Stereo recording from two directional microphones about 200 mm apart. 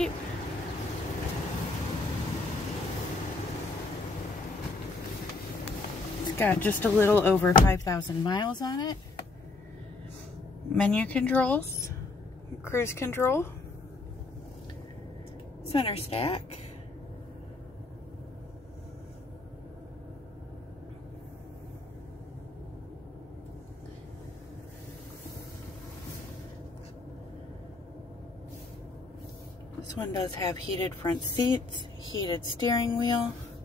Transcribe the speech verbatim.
It's got just a little over five thousand miles on it. Menu controls, cruise control, center stack, this one does have heated front seats, heated steering wheel.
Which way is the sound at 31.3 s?
20° left (ahead or behind).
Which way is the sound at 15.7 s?
30° left (ahead or behind).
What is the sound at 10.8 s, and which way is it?
Speech, 5° left (ahead or behind).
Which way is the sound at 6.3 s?
10° left (ahead or behind).